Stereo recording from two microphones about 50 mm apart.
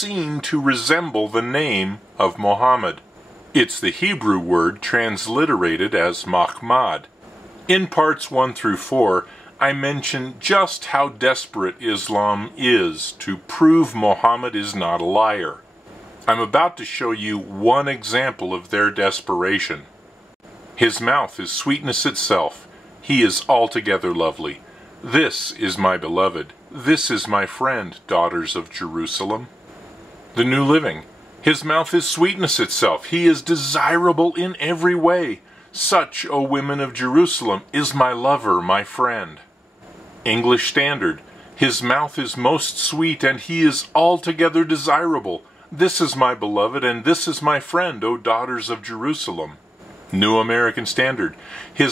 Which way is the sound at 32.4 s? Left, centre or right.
Centre.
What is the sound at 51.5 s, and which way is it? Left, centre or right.
Speech, centre.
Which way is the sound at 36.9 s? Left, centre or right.
Left.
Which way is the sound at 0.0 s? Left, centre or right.
Centre.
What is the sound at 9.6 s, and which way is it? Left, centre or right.
Speech, centre.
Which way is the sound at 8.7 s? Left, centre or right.
Left.